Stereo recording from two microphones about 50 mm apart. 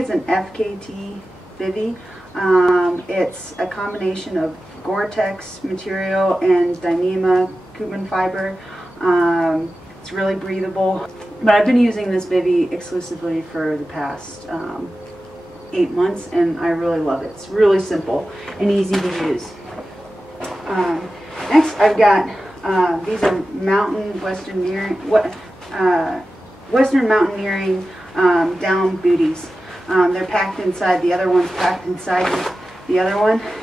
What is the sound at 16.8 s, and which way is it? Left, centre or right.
Speech, centre.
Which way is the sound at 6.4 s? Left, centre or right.
Centre.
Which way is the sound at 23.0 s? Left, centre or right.
Centre.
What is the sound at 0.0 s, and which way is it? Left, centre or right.
Speech, centre.